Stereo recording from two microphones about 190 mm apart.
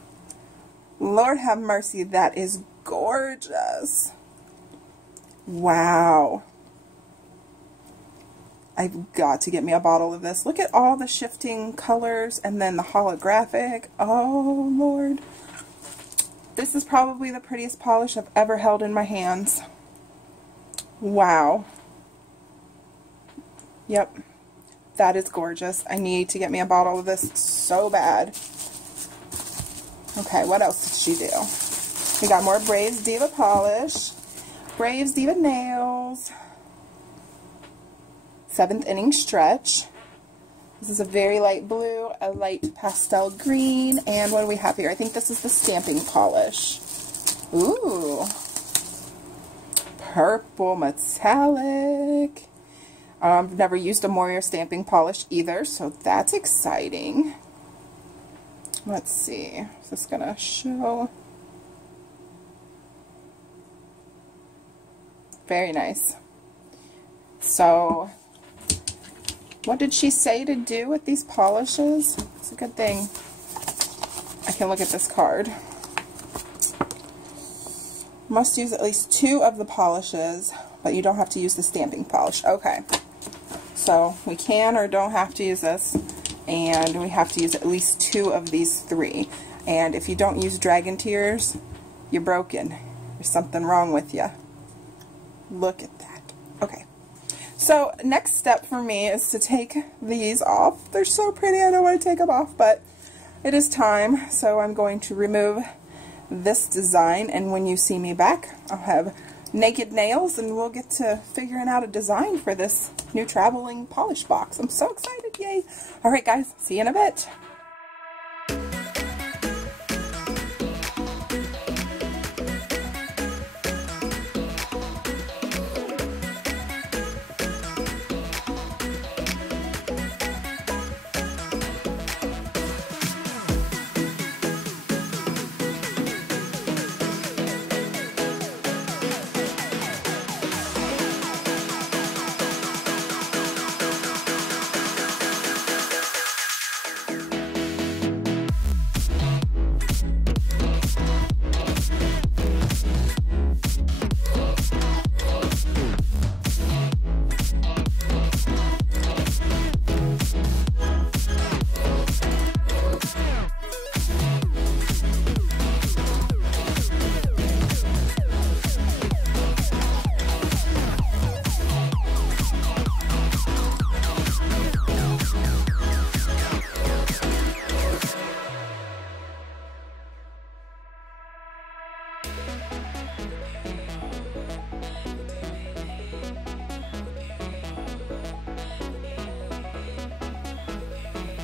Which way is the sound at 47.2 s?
20° right (ahead or behind).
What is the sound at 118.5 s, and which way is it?
Music, centre (ahead or behind).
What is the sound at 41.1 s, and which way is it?
Speech, 10° left (ahead or behind).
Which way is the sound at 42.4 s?
10° right (ahead or behind).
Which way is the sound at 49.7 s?
10° right (ahead or behind).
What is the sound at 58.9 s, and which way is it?
A woman's voice, 10° right (ahead or behind).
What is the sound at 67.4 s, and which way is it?
Speech, 5° left (ahead or behind).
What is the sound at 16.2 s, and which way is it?
A woman's voice, 10° right (ahead or behind).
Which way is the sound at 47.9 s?
20° right (ahead or behind).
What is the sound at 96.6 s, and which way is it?
A woman's voice, 15° right (ahead or behind).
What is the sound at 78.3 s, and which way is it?
A woman's voice, 20° right (ahead or behind).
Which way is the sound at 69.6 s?
5° left (ahead or behind).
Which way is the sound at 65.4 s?
10° right (ahead or behind).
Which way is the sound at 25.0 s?
5° right (ahead or behind).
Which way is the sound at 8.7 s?
10° right (ahead or behind).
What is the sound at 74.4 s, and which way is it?
Speech, 5° right (ahead or behind).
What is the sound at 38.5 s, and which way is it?
Speech, 10° right (ahead or behind).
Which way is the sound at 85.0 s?
Centre (ahead or behind).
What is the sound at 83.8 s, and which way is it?
Speech, 30° left (ahead or behind).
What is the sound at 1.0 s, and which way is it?
A woman's voice, 15° right (ahead or behind).